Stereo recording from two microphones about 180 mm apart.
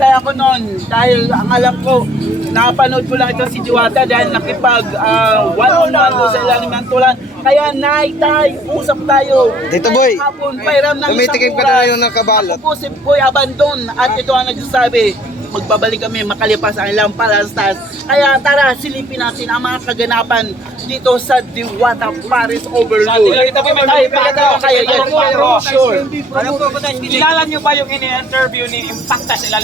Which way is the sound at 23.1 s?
35° left (ahead or behind).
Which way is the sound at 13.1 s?
5° left (ahead or behind).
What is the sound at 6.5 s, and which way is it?
Speech, centre (ahead or behind).